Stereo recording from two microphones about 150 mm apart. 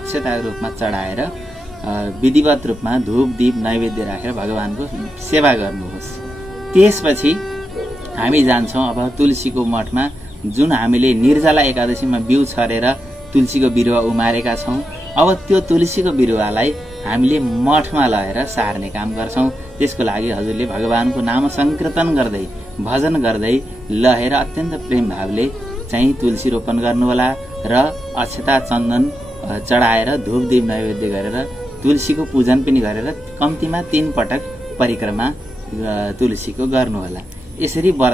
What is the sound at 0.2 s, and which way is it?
Speech, centre (ahead or behind).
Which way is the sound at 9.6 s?
10° right (ahead or behind).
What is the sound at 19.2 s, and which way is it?
Speech, 10° right (ahead or behind).